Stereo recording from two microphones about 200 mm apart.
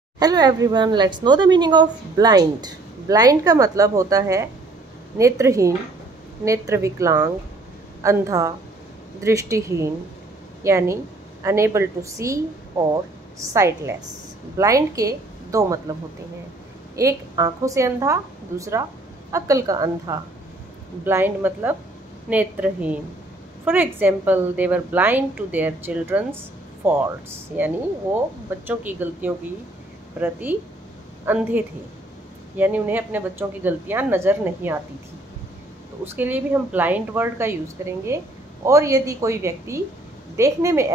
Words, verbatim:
Hello everyone, let's know the meaning of blind. Blind का मतलब होता है नेत्रहीन, नेत्र विकलांग, अंधा, दृष्टिहीन, यानी अनेबल टू सी और साइटलेस। ब्लाइंड के दो मतलब होते हैं, एक आंखों से अंधा, दूसरा अक्ल का अंधा। ब्लाइंड मतलब नेत्रहीन। For example, they were blind to their children's faults, यानी वो बच्चों की गलतियों की प्रति अंधे थे, यानी उन्हें अपने बच्चों की गलतियां नज़र नहीं आती थी। तो उसके लिए भी हम ब्लाइंड वर्ड का यूज़ करेंगे। और यदि कोई व्यक्ति देखने में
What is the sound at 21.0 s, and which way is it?
Speech, 10° right (ahead or behind).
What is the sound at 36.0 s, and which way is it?
Speech, 10° right (ahead or behind).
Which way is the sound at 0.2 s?
20° right (ahead or behind).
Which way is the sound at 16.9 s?
15° right (ahead or behind).